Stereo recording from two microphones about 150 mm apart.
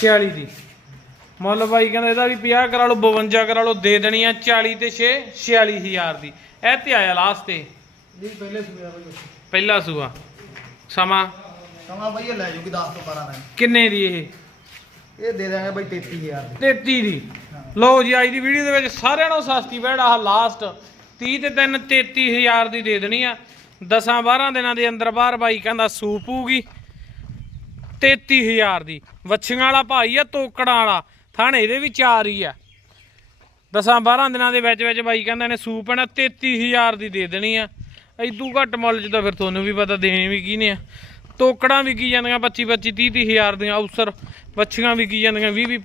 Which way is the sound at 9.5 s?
Centre (ahead or behind).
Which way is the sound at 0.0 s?
20° left (ahead or behind).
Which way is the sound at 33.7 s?
20° right (ahead or behind).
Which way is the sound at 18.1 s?
10° right (ahead or behind).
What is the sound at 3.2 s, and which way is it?
Speech, 10° right (ahead or behind).